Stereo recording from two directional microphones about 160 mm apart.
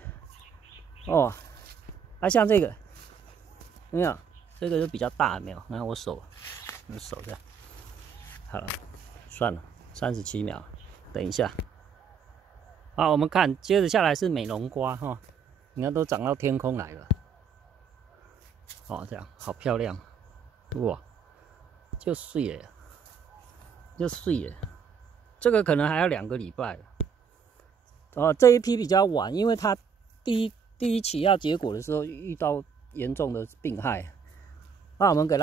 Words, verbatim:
哦，啊，像这个，有没有？这个就比较大，没有？你看我手，我手这样。好了，算了，三十七秒，等一下。好，我们看，接着下来是美浓瓜哈、哦，你看都长到天空来了。哦，这样好漂亮，哇，就碎耶，就碎耶。这个可能还要两个礼拜。哦，这一批比较晚，因为它第一第一期要结果的时候遇到严重的病害。那我们给它。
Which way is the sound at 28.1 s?
15° left (ahead or behind).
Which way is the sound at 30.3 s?
35° left (ahead or behind).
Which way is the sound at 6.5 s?
15° left (ahead or behind).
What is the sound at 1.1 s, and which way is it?
Speech, 15° left (ahead or behind).